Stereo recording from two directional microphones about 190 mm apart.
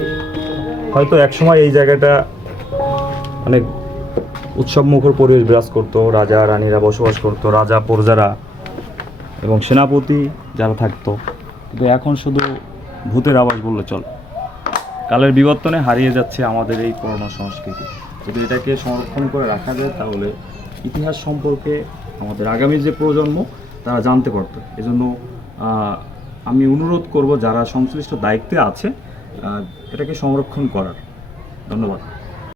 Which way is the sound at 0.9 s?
15° right (ahead or behind).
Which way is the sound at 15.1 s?
5° right (ahead or behind).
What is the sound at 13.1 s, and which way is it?
Speech, 15° left (ahead or behind).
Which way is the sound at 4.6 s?
30° right (ahead or behind).